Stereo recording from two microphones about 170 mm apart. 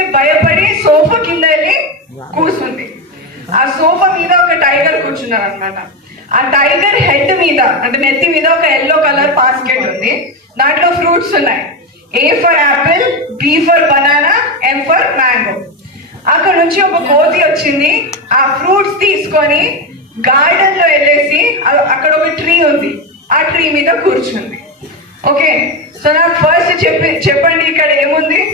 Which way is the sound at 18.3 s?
60° right (ahead or behind).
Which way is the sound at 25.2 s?
55° right (ahead or behind).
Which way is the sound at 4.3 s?
55° right (ahead or behind).